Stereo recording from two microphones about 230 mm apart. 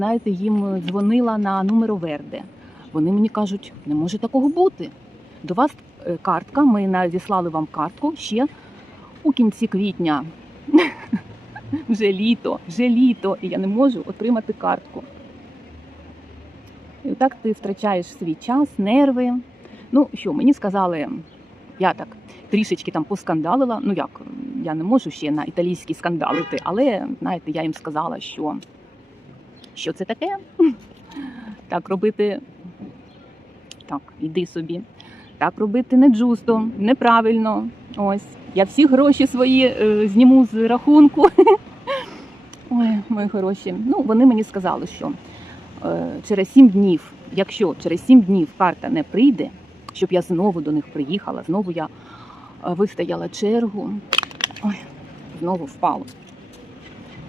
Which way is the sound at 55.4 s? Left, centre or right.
Centre.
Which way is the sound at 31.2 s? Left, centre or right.
Centre.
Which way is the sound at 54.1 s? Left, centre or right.
Centre.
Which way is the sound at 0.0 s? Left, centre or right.
Centre.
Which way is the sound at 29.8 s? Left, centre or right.
Centre.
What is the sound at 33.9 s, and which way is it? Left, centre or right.
Speech, centre.